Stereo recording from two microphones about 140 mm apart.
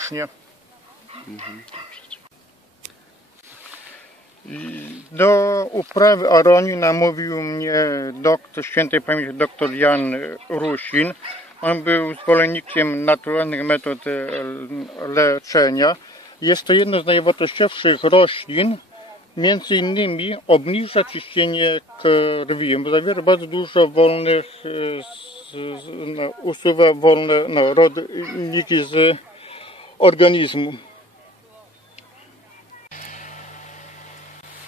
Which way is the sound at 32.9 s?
60° left (ahead or behind).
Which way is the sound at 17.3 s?
35° left (ahead or behind).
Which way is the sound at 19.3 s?
30° left (ahead or behind).